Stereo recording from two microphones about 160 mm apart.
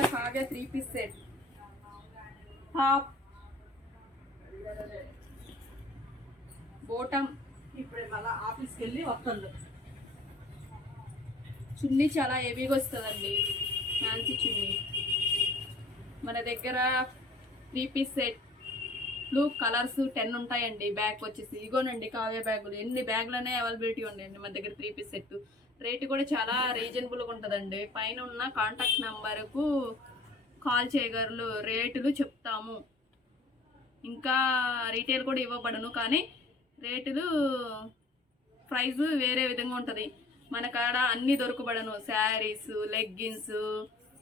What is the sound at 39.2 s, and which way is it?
A woman's voice, 15° right (ahead or behind).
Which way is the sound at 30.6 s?
20° right (ahead or behind).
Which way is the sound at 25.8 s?
20° right (ahead or behind).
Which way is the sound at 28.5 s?
10° right (ahead or behind).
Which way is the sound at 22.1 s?
20° right (ahead or behind).